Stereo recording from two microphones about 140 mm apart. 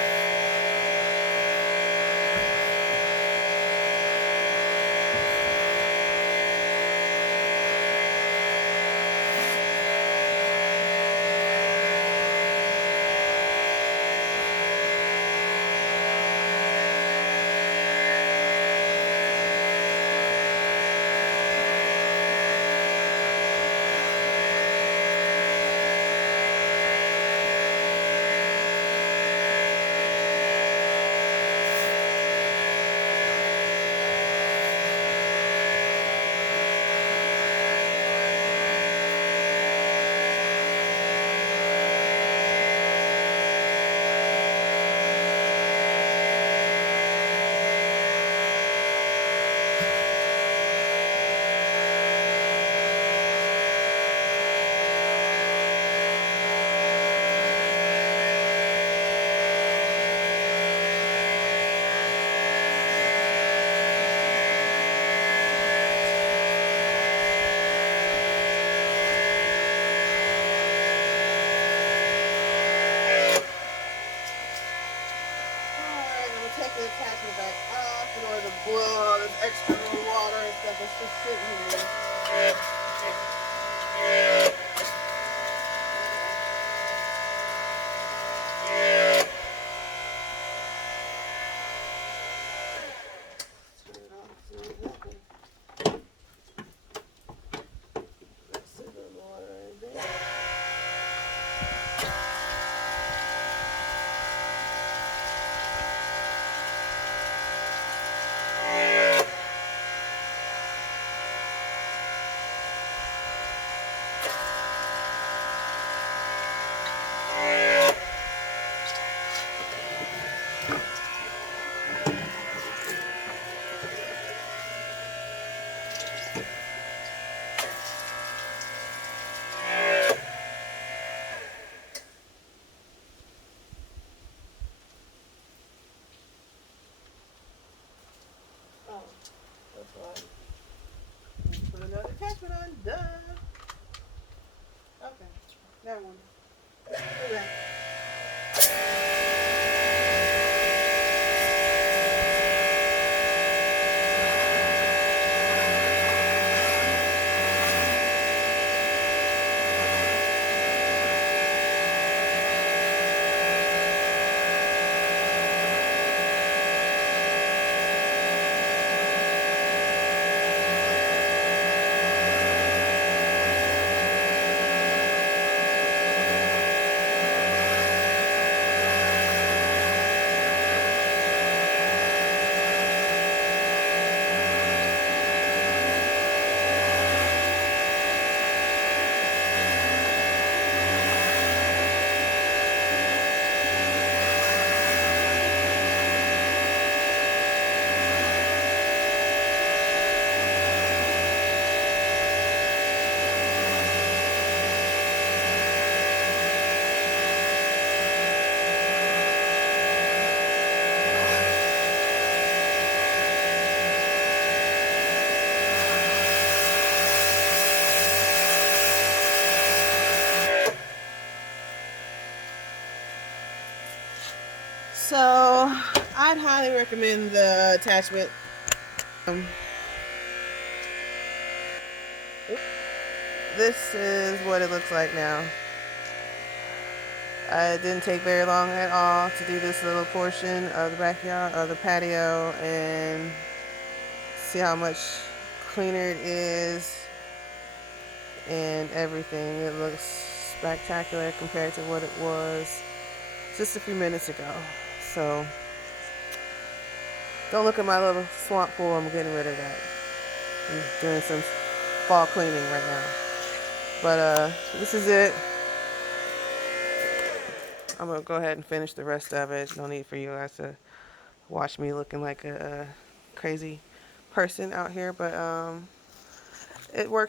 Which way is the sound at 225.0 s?
30° right (ahead or behind).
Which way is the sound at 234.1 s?
30° right (ahead or behind).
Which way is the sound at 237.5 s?
Centre (ahead or behind).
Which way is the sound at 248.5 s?
10° right (ahead or behind).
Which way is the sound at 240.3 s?
Centre (ahead or behind).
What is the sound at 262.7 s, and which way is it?
Speech, 20° left (ahead or behind).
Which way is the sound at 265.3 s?
30° left (ahead or behind).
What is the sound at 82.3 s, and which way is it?
Music, 25° left (ahead or behind).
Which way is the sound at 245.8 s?
5° right (ahead or behind).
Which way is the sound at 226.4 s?
60° right (ahead or behind).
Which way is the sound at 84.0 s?
25° left (ahead or behind).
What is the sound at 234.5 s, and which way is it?
Speech, centre (ahead or behind).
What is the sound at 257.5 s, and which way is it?
Speech, 10° right (ahead or behind).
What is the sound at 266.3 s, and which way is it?
Vehicle, 55° left (ahead or behind).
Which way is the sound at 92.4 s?
20° left (ahead or behind).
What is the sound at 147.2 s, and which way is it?
Electric shaver, 10° left (ahead or behind).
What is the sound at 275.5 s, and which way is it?
Speech, 5° left (ahead or behind).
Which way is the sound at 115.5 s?
25° left (ahead or behind).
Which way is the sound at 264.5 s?
50° left (ahead or behind).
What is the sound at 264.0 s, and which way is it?
Speech, 10° right (ahead or behind).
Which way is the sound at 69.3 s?
25° left (ahead or behind).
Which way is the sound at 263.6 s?
35° left (ahead or behind).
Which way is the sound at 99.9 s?
20° left (ahead or behind).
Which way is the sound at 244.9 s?
45° right (ahead or behind).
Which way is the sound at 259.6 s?
85° left.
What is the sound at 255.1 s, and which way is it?
Speech, centre (ahead or behind).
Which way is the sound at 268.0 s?
10° right (ahead or behind).